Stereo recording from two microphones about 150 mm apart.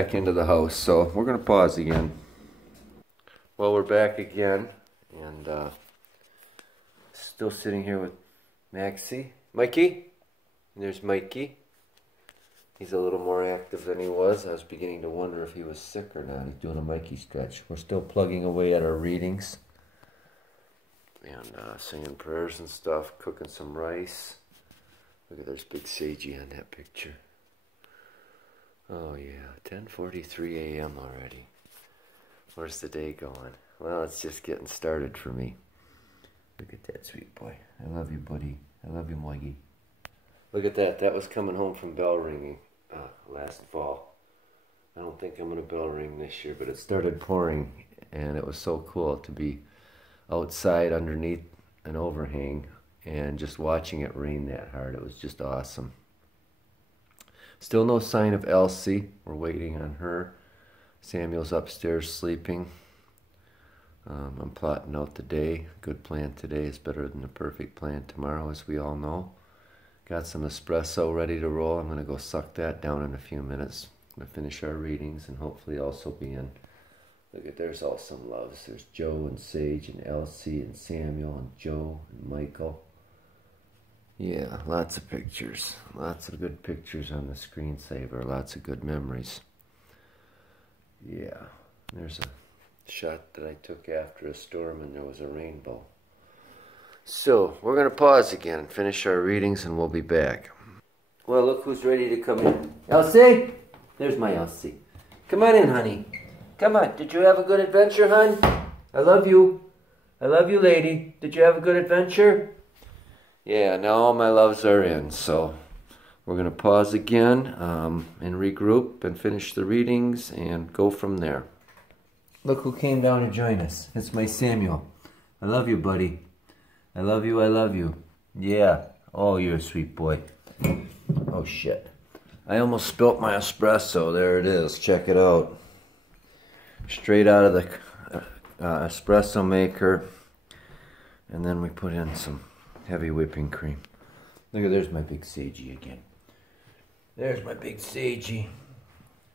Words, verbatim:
back into the house. So we're going to pause again. Well, we're back again, and uh, still sitting here with Maxie. Mikey? And there's Mikey. He's a little more active than he was. I was beginning to wonder if he was sick or not. He's doing a Mikey stretch. We're still plugging away at our readings. And uh, singing prayers and stuff, cooking some rice. Look at there's Big Sagey on that picture. Oh yeah, ten forty-three A M already. Where's the day going? Well, it's just getting started for me. Look at that sweet boy. I love you, buddy. I love you, Moigi. Look at that. That was coming home from bell ringing uh, last fall. I don't think I'm going to bell ring this year, but it started pouring, and it was so cool to be outside underneath an overhang and just watching it rain that hard. It was just awesome. Still no sign of Elsie. We're waiting on her. Samuel's upstairs sleeping. Um, I'm plotting out the day. Good plan today is better than the perfect plan tomorrow, as we all know. Got some espresso ready to roll. I'm going to go suck that down in a few minutes. I'm going to finish our readings and hopefully also be in. Look at, there's all some loves. There's Joe and Sage and Elsie and Samuel and Joe and Michael. Yeah, lots of pictures. Lots of good pictures on the screensaver. Lots of good memories. Yeah, there's a shot that I took after a storm and there was a rainbow. So, we're going to pause again and finish our readings and we'll be back. Well, look who's ready to come in. Elsie! There's my Elsie. Come on in, honey. Come on. Did you have a good adventure, hon? I love you. I love you, lady. Did you have a good adventure? Yeah, now all my loves are in, so we're going to pause again um, and regroup and finish the readings and go from there. Look who came down to join us. It's my Samuel. I love you, buddy. I love you, I love you. Yeah. Oh, you're a sweet boy. Oh, shit. I almost spilt my espresso. There it is. Check it out. Straight out of the uh, espresso maker. And then we put in some heavy whipping cream. Look at, there's my Big Sagey again. There's my Big Sagey.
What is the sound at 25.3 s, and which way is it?
Speech, 30° right (ahead or behind).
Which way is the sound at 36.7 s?
15° left (ahead or behind).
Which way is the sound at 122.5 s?
25° left (ahead or behind).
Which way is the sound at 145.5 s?
10° left (ahead or behind).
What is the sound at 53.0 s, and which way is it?
Speech, centre (ahead or behind).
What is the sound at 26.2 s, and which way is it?
Speech, 85° right.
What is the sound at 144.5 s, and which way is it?
Speech, 40° left (ahead or behind).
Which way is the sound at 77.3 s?
60° right (ahead or behind).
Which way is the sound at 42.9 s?
55° right (ahead or behind).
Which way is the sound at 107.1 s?
15° right (ahead or behind).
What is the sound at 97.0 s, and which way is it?
Speech, 20° right (ahead or behind).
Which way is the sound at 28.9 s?
90° right.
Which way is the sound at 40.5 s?
35° right (ahead or behind).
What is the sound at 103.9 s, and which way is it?
Speech, 10° right (ahead or behind).